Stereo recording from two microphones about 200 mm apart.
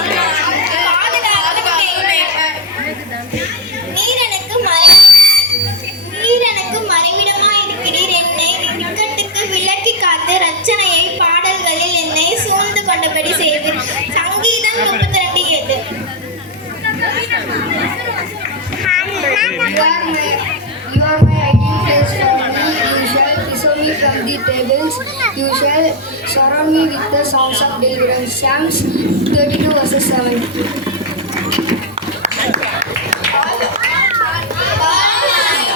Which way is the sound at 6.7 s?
70° right (ahead or behind).